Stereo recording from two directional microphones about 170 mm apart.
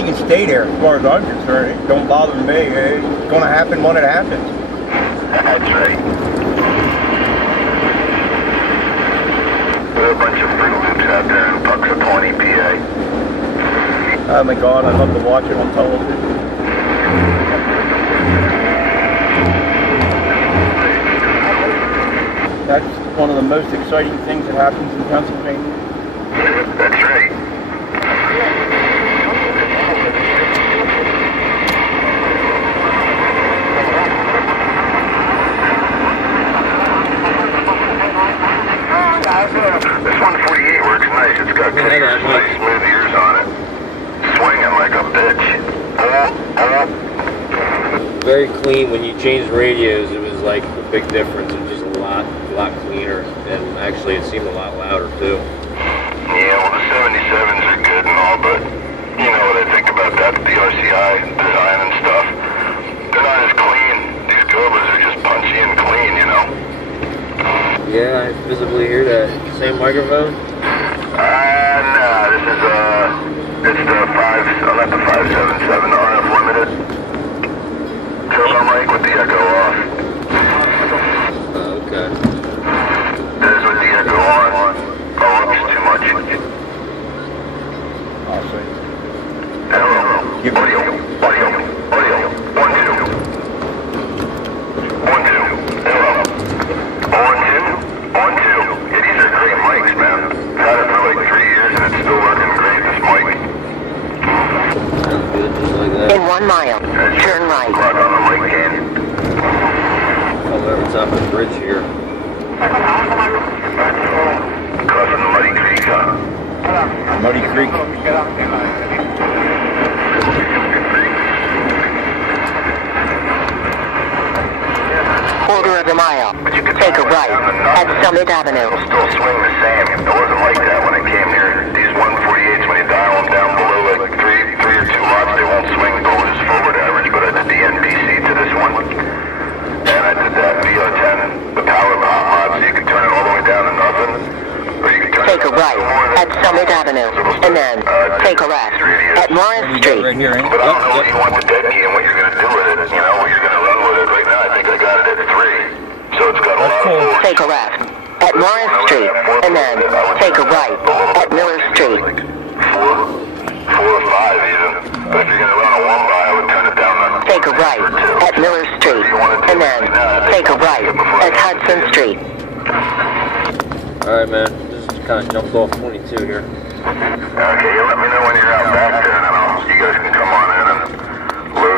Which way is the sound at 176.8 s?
20° right (ahead or behind).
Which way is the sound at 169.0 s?
25° right (ahead or behind).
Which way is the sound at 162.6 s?
30° right (ahead or behind).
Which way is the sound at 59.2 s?
40° right (ahead or behind).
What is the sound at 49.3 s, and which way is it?
Speech, centre (ahead or behind).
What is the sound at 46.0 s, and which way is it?
Vehicle, 20° right (ahead or behind).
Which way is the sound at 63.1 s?
40° right (ahead or behind).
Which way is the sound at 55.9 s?
40° right (ahead or behind).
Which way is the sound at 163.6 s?
30° right (ahead or behind).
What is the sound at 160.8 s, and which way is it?
Speech, 30° right (ahead or behind).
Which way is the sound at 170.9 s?
30° right (ahead or behind).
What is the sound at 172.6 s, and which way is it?
Vehicle, 20° right (ahead or behind).